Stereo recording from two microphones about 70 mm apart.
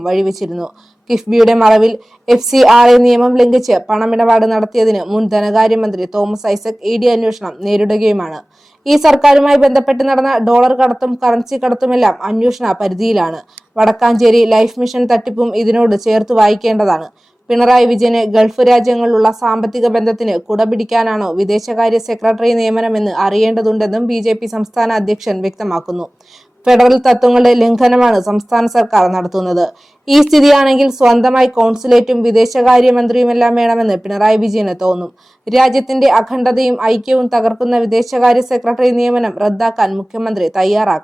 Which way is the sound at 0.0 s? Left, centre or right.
Centre.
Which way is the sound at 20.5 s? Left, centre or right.
Centre.